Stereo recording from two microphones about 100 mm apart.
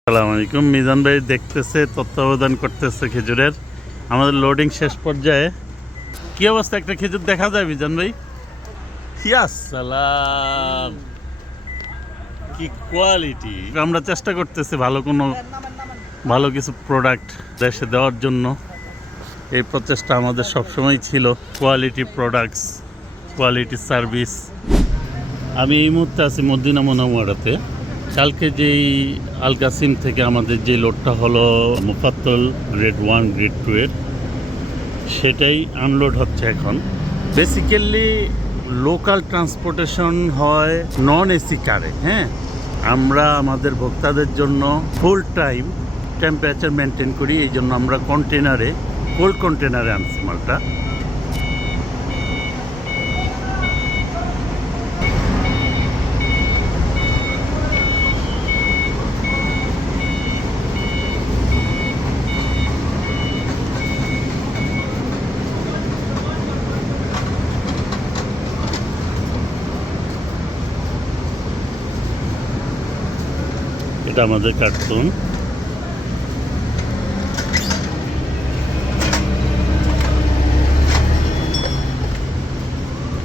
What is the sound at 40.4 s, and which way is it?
Speech, 40° right (ahead or behind).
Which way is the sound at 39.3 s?
60° right (ahead or behind).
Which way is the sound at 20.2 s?
45° right (ahead or behind).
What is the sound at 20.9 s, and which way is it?
Speech, 40° right (ahead or behind).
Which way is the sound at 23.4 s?
10° left (ahead or behind).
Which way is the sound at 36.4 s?
50° right (ahead or behind).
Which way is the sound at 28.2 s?
65° right (ahead or behind).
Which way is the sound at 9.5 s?
55° left (ahead or behind).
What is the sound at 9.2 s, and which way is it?
Speech, 35° left (ahead or behind).